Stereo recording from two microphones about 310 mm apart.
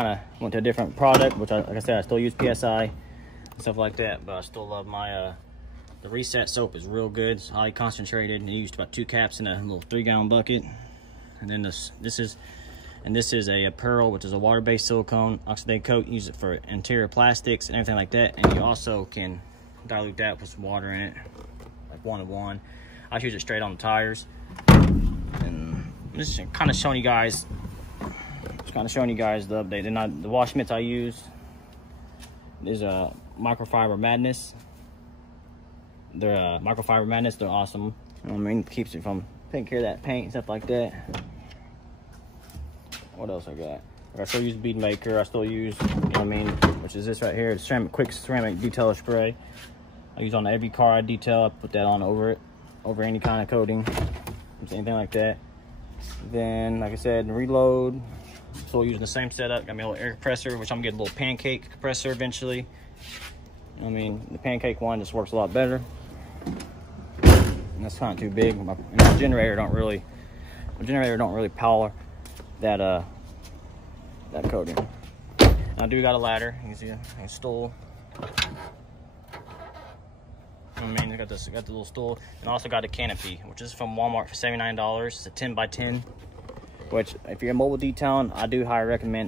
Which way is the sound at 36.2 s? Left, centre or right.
Left.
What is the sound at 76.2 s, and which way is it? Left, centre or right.
Speech, centre.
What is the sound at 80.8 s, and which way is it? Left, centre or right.
Speech, centre.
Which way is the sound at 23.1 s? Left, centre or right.
Centre.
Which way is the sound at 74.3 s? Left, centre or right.
Centre.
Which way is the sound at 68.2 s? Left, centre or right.
Right.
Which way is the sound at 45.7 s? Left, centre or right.
Centre.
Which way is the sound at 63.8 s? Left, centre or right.
Centre.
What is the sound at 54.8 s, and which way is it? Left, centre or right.
Speech, centre.